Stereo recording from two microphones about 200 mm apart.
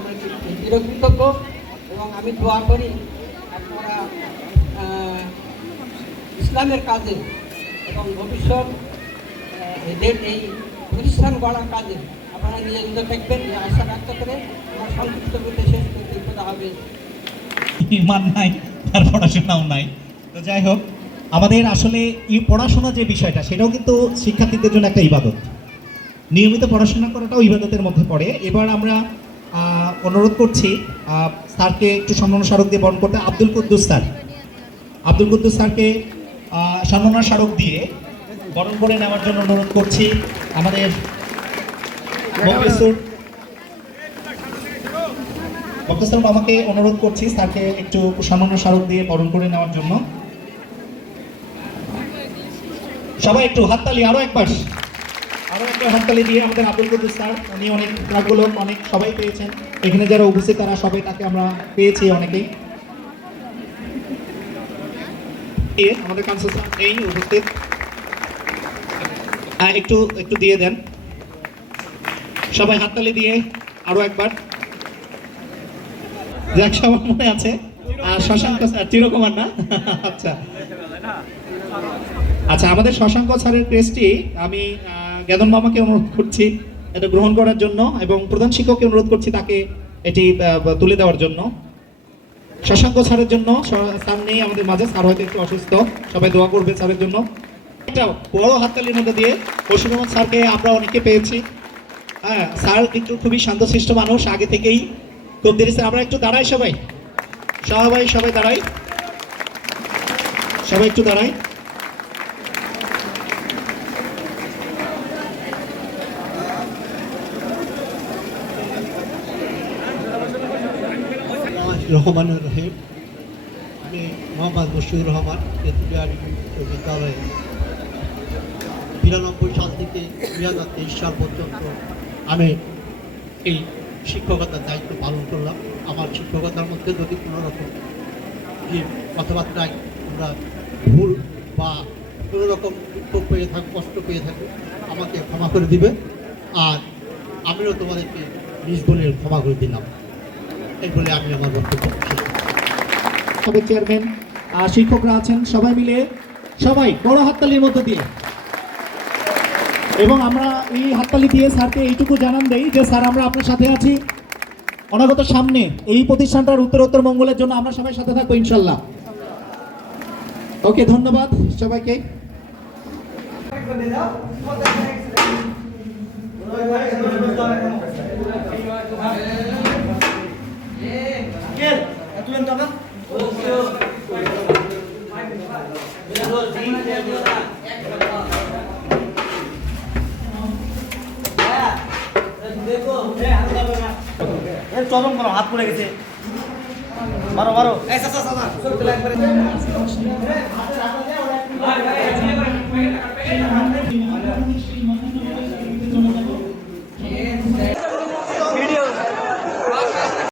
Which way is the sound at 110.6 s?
65° right (ahead or behind).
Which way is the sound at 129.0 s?
60° right (ahead or behind).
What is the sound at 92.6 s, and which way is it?
A woman's voice, 65° right (ahead or behind).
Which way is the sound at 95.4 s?
70° right (ahead or behind).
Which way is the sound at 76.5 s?
60° right (ahead or behind).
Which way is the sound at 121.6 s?
65° right (ahead or behind).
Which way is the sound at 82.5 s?
60° right (ahead or behind).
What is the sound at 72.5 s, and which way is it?
A man's voice, 70° right (ahead or behind).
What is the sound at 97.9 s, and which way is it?
Speech, 65° right (ahead or behind).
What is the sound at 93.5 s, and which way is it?
Speech, 65° right (ahead or behind).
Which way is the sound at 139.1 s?
45° right (ahead or behind).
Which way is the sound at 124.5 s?
65° right (ahead or behind).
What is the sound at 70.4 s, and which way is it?
A man's voice, 70° right (ahead or behind).